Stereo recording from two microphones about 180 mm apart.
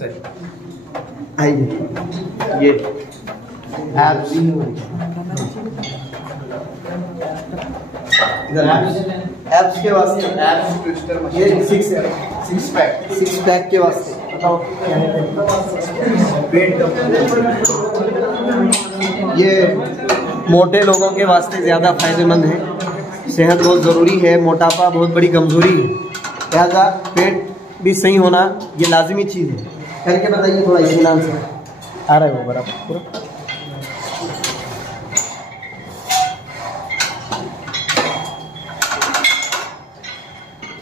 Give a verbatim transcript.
आइए ये abs abs के वास्ते एब्स ट्विस्टर मशीन ये six six pack six pack के वास्ते बताओ क्या है वेट ये मोटे लोगों के वास्ते ज़्यादा फायदेमंद है। सेहत बहुत ज़रूरी है, मोटापा बहुत बड़ी कमज़ोरी है, लिहाजा पेट भी सही होना ये लाजमी चीज़ है। करके बताइए थोड़ा इत्मीनान से आ रहा है वो बराबर पूरा।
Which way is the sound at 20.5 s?
10° left (ahead or behind).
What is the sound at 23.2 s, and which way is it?
Speech, 5° left (ahead or behind).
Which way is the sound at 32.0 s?
20° left (ahead or behind).